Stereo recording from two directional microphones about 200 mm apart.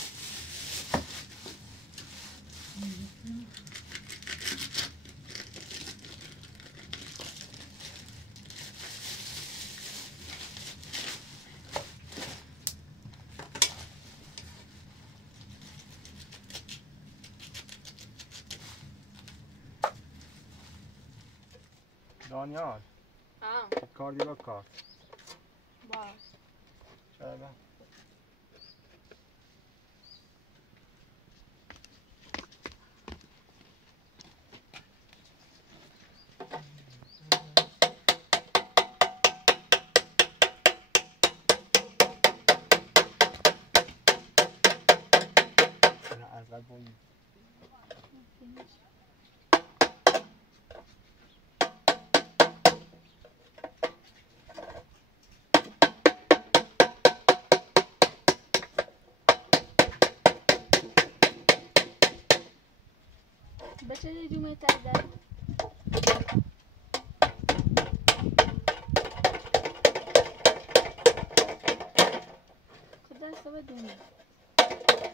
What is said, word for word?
دانیال ها کار دیگه کار باش چرا از قبل بودیم بچه جمعه تردد خدا سبا دونه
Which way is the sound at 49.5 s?
15° right (ahead or behind).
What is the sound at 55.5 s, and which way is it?
Music, 15° right (ahead or behind).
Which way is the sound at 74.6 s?
10° right (ahead or behind).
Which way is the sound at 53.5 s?
15° right (ahead or behind).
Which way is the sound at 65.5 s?
15° right (ahead or behind).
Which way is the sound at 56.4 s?
15° right (ahead or behind).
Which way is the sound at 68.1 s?
10° right (ahead or behind).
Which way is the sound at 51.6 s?
15° right (ahead or behind).